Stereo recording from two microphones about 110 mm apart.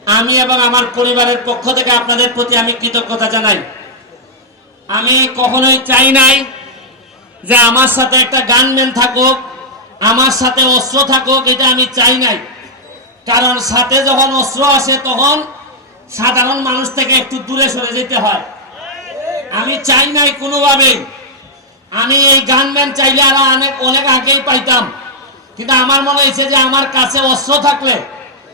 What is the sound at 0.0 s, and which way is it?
A man's voice, 35° right (ahead or behind).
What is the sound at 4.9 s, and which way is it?
A man's voice, 30° right (ahead or behind).